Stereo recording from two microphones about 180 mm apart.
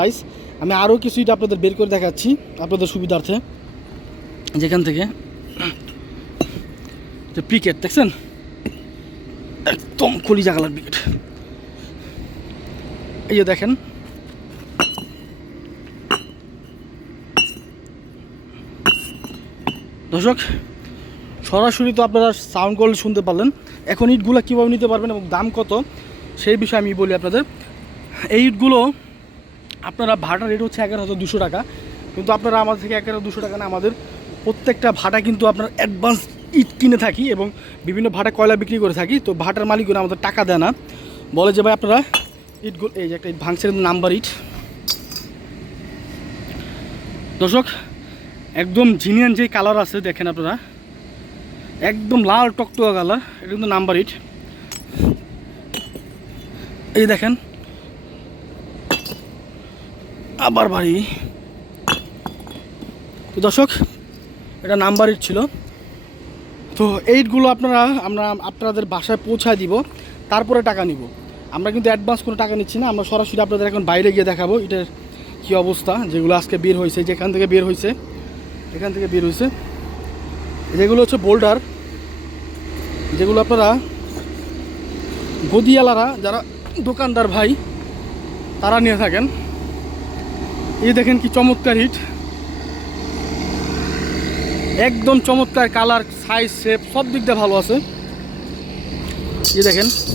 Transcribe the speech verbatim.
Guys আমি আরও কিছু ইট আপনাদের বের করে দেখাচ্ছি আপনাদের সুবিধার্থে। যেখান থেকে যে পিকেট দেখছেন, একদম কলিজা কালার পিকেট। এই যে দেখেন দর্শক, সরাসরি তো আপনারা সাউন্ড কোয়ালিটি শুনতে পারলেন। এখন ইটগুলো কীভাবে নিতে পারবেন এবং দাম কত সেই বিষয়ে আমি বলি আপনাদের। এই ইটগুলো আপনারা ভাড়া রেট হচ্ছে এগারো হাজার দুশো টাকা, কিন্তু আপনারা আমাদের থেকে এগারো হাজার দুশো টাকা না, আমাদের প্রত্যেকটা ভাড়া কিন্তু আপনার অ্যাডভান্স ইট কিনে থাকি এবং বিভিন্ন ভাড়া কয়লা বিক্রি করে থাকি। তো ভাড়ার মালিকগুলো আমাদের টাকা দেয় না, বলে যে ভাই আপনারা ইটগুলো, এই যে একটা ইট ভাঙছেন নাম্বার ইট দর্শক, একদম জিনিয়ান যেই কালার আছে দেখেন আপনারা, একদম লাল টকটকা কালার, এটা কিন্তু নাম্বার ইট। এই দেখেন আবার বাড়ি। তো দর্শক এটা নাম্বার ইট ছিল। তো এইটগুলো আপনারা আমরা আপনাদের বাসায় পৌঁছায় দিব, তারপরে টাকা নিব। আমরা কিন্তু অ্যাডভান্স কোনো টাকা নিচ্ছি না, আমরা সরাসরি আপনাদের এখন বাইরে গিয়ে দেখাবো এটার কী অবস্থা। যেগুলো আজকে বের হয়েছে, যেখান থেকে বের হয়েছে এখান থেকে বের হয়েছে যেগুলো হচ্ছে বোল্ডার, যেগুলো আপনারা গদিয়ালারা যারা দোকানদার ভাই তারা নিয়ে থাকেন। এই দেখেন কি চমৎকার ইট, একদম চমৎকার কালার, সাইজ, শেপ সব দিক দিয়ে ভালো আছে। এই দেখেন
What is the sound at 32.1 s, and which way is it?
Speech, 15° left (ahead or behind).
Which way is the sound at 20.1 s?
10° left (ahead or behind).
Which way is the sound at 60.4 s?
15° left (ahead or behind).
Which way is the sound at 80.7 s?
15° left (ahead or behind).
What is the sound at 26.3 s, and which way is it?
Speech, 10° left (ahead or behind).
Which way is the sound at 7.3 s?
20° left (ahead or behind).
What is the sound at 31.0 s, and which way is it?
Speech, 40° left (ahead or behind).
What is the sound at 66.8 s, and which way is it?
Speech, 15° left (ahead or behind).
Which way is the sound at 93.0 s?
40° left (ahead or behind).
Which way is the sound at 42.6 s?
15° left (ahead or behind).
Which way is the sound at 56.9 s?
15° left (ahead or behind).